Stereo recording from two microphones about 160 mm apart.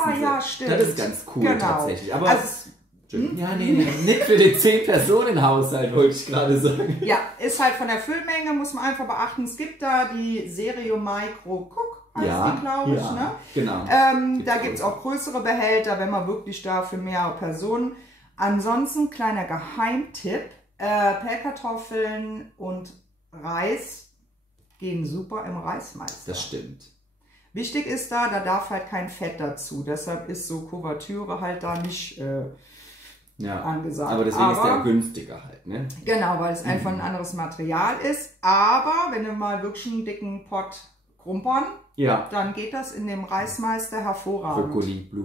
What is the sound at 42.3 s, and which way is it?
Speech, 15° left (ahead or behind).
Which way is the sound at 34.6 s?
25° right (ahead or behind).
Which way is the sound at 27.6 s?
15° left (ahead or behind).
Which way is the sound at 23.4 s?
20° left (ahead or behind).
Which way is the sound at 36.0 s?
15° left (ahead or behind).